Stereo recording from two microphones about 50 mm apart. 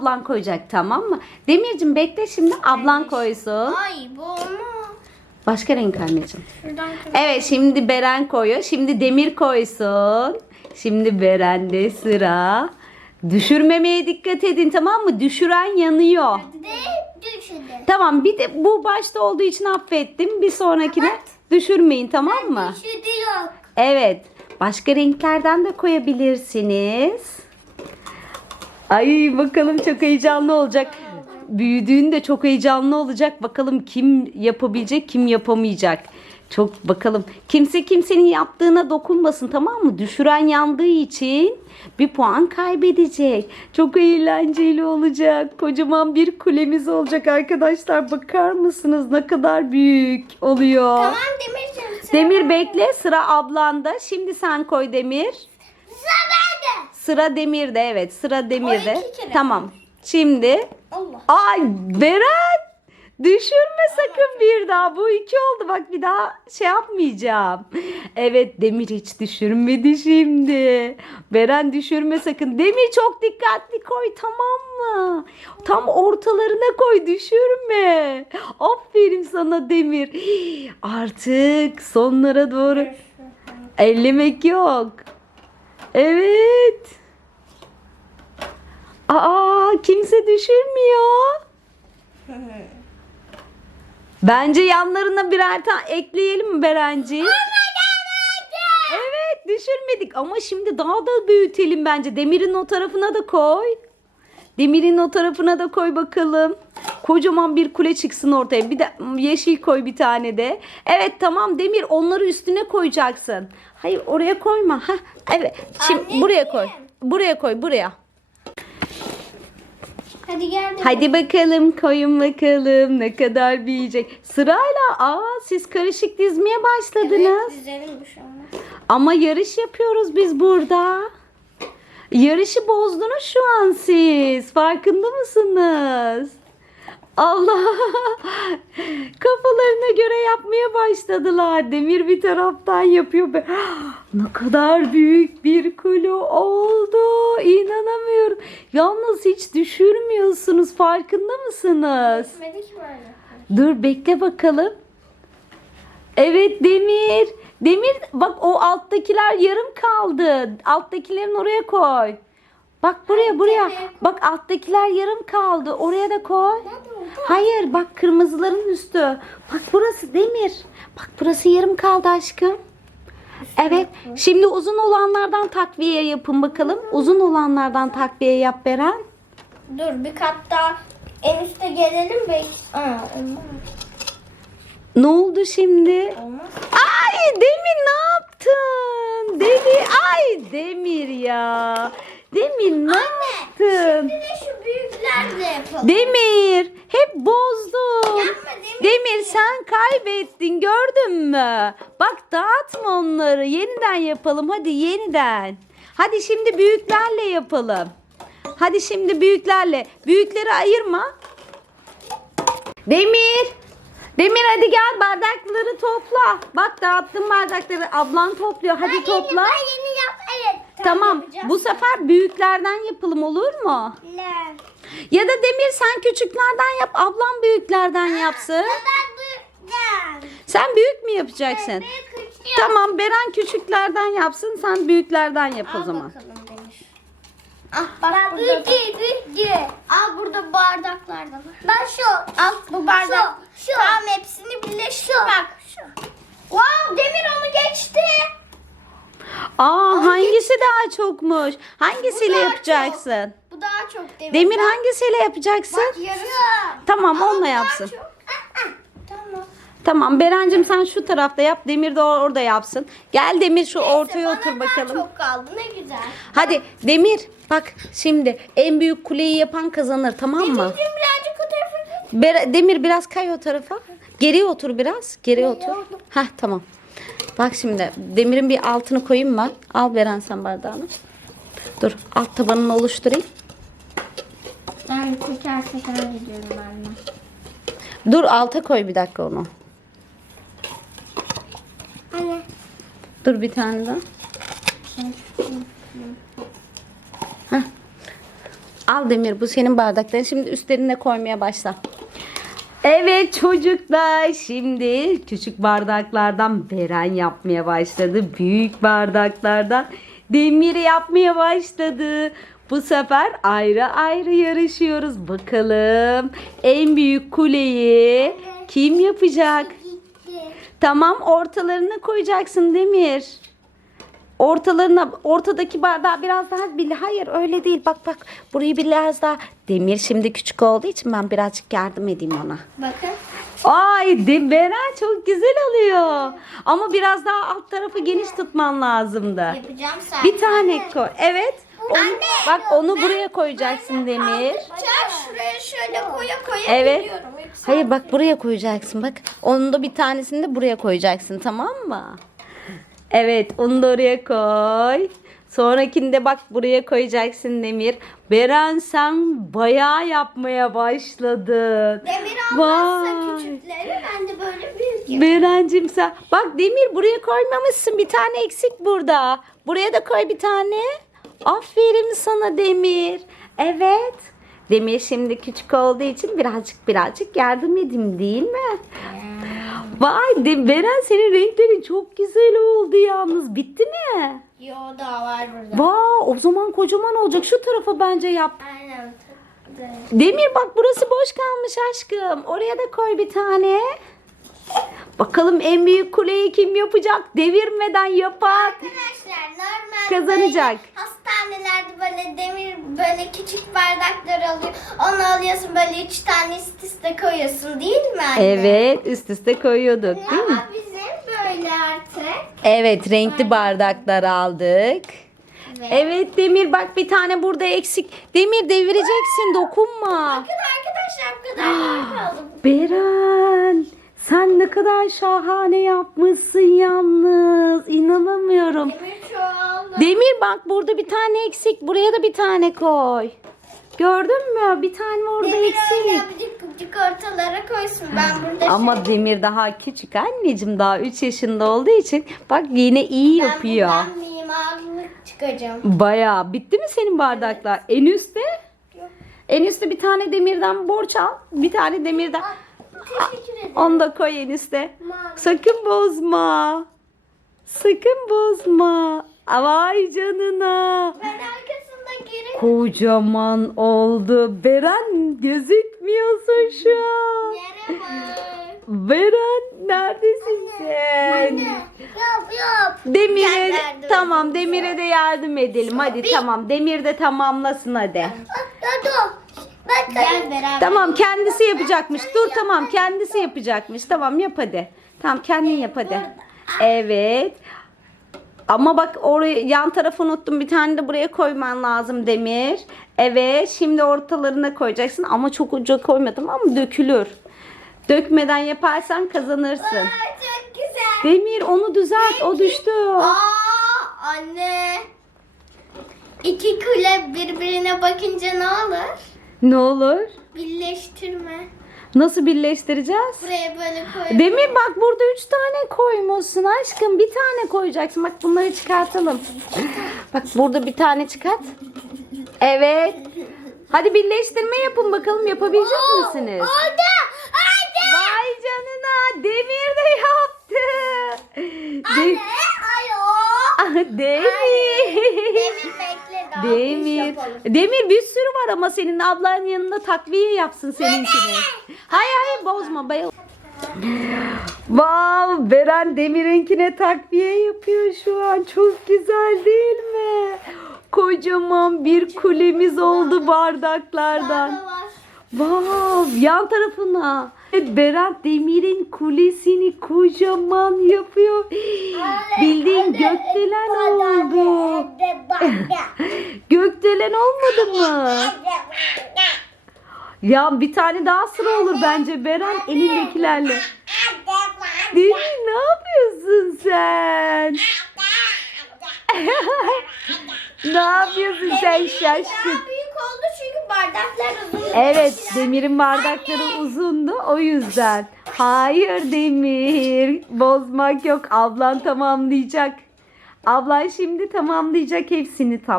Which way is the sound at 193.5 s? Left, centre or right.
Left.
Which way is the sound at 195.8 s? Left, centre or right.
Left.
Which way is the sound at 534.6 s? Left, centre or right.
Left.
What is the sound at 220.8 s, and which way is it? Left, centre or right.
A woman's voice, left.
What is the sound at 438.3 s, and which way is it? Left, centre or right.
A woman's voice, left.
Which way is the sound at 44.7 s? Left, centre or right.
Centre.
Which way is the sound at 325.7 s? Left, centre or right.
Left.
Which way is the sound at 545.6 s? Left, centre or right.
Centre.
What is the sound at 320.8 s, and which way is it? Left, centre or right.
A woman's voice, centre.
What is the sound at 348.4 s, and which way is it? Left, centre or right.
Speech, centre.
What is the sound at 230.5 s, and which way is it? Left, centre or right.
A woman's voice, centre.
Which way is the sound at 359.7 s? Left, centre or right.
Left.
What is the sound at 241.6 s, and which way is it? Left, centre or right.
A child's voice, right.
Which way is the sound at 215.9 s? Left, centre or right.
Left.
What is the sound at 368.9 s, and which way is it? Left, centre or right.
A woman's voice, centre.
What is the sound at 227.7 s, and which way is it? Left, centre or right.
A woman's voice, centre.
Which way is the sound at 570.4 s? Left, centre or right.
Left.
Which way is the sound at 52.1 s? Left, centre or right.
Right.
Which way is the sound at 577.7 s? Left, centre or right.
Right.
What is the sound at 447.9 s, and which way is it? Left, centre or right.
A woman's voice, left.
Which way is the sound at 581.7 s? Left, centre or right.
Left.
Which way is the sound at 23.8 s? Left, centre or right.
Centre.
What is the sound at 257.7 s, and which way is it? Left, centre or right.
A woman's voice, centre.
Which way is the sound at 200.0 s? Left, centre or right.
Left.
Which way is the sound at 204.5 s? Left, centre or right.
Centre.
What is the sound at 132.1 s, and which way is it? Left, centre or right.
A woman's voice, centre.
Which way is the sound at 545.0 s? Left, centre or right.
Left.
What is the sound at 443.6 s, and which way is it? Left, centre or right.
Speech, centre.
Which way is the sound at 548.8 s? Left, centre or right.
Centre.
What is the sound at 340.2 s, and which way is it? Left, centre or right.
A woman's voice, left.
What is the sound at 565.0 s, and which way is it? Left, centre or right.
Speech, centre.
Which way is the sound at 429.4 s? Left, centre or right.
Right.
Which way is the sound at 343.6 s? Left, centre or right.
Right.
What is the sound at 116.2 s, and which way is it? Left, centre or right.
A woman's voice, right.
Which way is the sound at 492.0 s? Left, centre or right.
Left.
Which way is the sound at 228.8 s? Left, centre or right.
Right.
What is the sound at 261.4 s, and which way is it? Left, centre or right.
A woman's voice, centre.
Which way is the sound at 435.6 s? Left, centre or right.
Right.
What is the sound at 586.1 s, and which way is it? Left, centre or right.
A child's voice, centre.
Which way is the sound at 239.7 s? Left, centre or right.
Left.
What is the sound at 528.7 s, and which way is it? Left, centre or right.
Child singing, left.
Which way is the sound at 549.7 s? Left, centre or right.
Right.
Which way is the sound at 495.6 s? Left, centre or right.
Left.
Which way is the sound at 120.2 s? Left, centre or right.
Left.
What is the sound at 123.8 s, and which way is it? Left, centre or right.
A woman's voice, centre.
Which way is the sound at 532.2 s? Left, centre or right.
Left.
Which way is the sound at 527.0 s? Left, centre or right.
Left.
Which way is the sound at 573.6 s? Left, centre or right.
Right.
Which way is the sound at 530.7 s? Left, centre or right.
Left.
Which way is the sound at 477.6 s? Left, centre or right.
Left.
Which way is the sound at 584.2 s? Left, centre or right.
Left.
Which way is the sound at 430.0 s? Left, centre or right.
Right.